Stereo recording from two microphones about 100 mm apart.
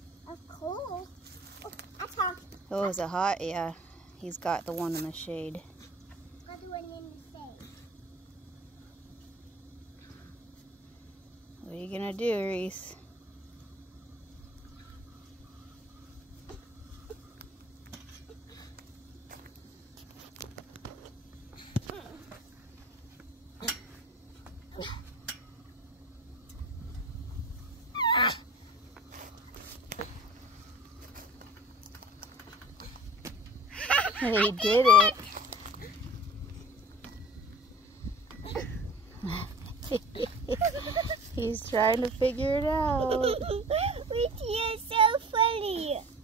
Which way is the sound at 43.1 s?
75° right (ahead or behind).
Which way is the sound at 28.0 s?
55° left (ahead or behind).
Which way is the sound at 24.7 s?
50° left (ahead or behind).